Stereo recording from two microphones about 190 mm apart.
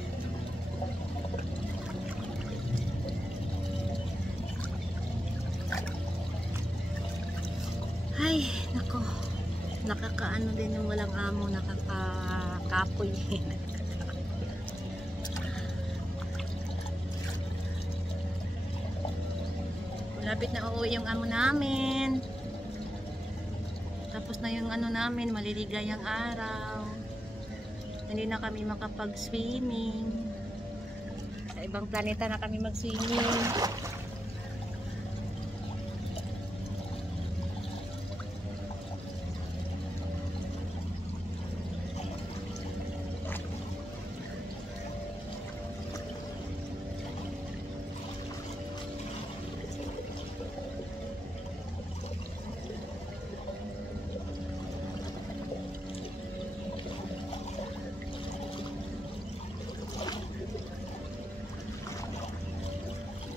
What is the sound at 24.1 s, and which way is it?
Speech, centre (ahead or behind).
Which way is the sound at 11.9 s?
Centre (ahead or behind).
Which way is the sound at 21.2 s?
5° right (ahead or behind).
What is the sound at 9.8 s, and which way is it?
Music, 5° right (ahead or behind).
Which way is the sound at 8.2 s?
Centre (ahead or behind).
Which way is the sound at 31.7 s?
5° right (ahead or behind).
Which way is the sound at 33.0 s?
25° right (ahead or behind).